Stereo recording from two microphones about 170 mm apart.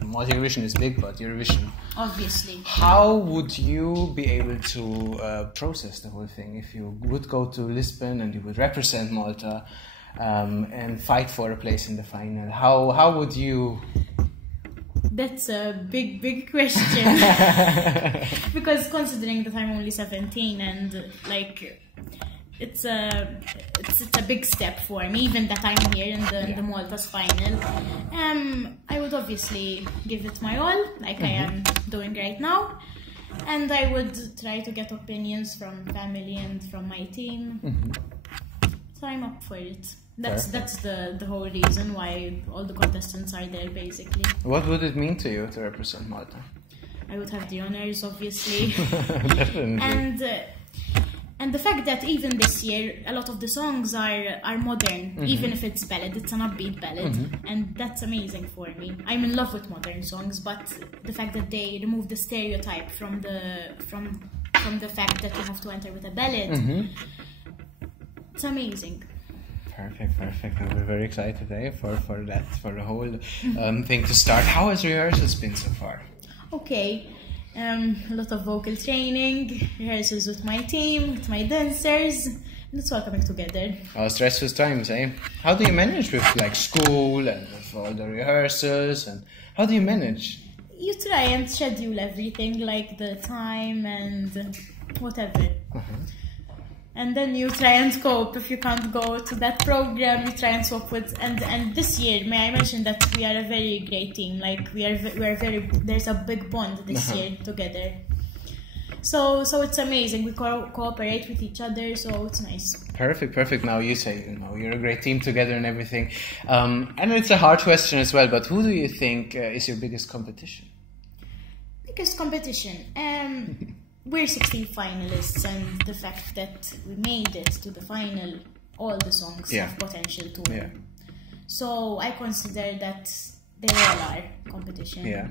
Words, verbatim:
Motivation is big, but Eurovision. Obviously. How would you be able to uh, process the whole thing if you would go to Lisbon and you would represent Malta um, and fight for a place in the final? How how would you? That's a big, big question. Because considering that I'm only seventeen and like it's a it's, it's a big step for me, even that I'm here in the, yeah. in the Malta's final. Um, I would obviously give it my all, like mm-hmm. I am doing right now, and I would try to get opinions from family and from my team. Mm-hmm. So I'm up for it. That's Perfect. that's the the whole reason why all the contestants are there, basically. What would it mean to you to represent Malta? I would have the honors, obviously. Definitely. And uh, and the fact that even this year a lot of the songs are are modern, mm-hmm. even if it's ballad, it's an upbeat ballad, mm-hmm. and that's amazing for me. I'm in love with modern songs, but the fact that they remove the stereotype from the from from the fact that you have to enter with a ballad, mm-hmm. it's amazing. Perfect, perfect. And we're very excited eh, for, for that, for the whole um, thing to start. How has rehearsals been so far? Okay, um, a lot of vocal training, rehearsals with my team, with my dancers, and it's all coming together. Oh, stressful times, eh? How do you manage with like school and with all the rehearsals, and how do you manage? You try and schedule everything, like the time and whatever. Uh-huh. And then you try and cope. If you can't go to that program, you try and swap with. And and this year, may I mention that we are a very great team. Like we are, we are very. There's a big bond this uh-huh. year together. So so it's amazing. We co cooperate with each other. So it's nice. Perfect, perfect. Now you say you know you're a great team together and everything. Um, and it's a hard question as well. But who do you think uh, is your biggest competition? Biggest competition. Um. We're sixteen finalists, and the fact that we made it to the final, all the songs yeah. have potential to win. Yeah. So I consider that they all are competition. Yeah.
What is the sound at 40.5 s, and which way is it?
A woman's voice, 15° left (ahead or behind).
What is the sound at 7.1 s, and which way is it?
Speech, 35° left (ahead or behind).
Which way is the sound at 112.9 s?
55° left (ahead or behind).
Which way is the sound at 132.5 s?
20° left (ahead or behind).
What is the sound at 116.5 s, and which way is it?
Speech, 45° left (ahead or behind).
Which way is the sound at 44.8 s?
30° left (ahead or behind).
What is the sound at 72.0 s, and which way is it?
Speech, 40° left (ahead or behind).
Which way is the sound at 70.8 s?
45° left (ahead or behind).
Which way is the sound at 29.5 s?
15° left (ahead or behind).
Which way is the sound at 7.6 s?
45° left (ahead or behind).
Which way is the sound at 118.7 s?
50° left (ahead or behind).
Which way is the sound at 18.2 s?
15° left (ahead or behind).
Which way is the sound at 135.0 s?
60° left (ahead or behind).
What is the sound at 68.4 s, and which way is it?
A woman's voice, 15° left (ahead or behind).